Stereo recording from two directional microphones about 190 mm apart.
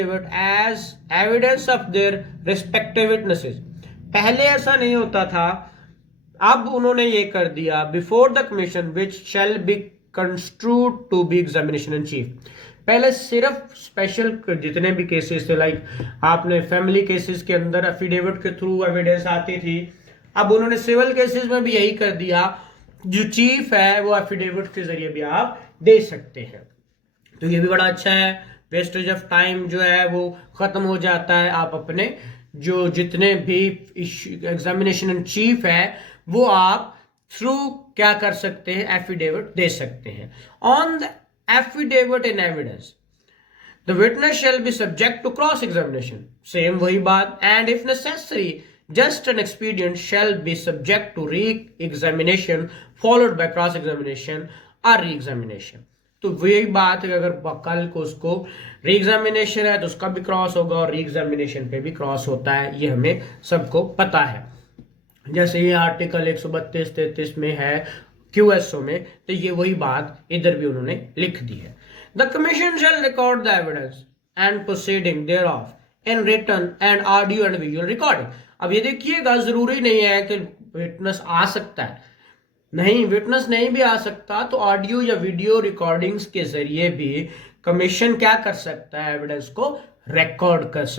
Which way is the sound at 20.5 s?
20° right (ahead or behind).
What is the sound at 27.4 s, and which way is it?
Speech, 35° right (ahead or behind).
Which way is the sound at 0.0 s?
25° right (ahead or behind).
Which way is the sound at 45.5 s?
25° right (ahead or behind).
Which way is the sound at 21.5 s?
30° right (ahead or behind).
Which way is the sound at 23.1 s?
25° right (ahead or behind).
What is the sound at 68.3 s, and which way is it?
A man's voice, 25° right (ahead or behind).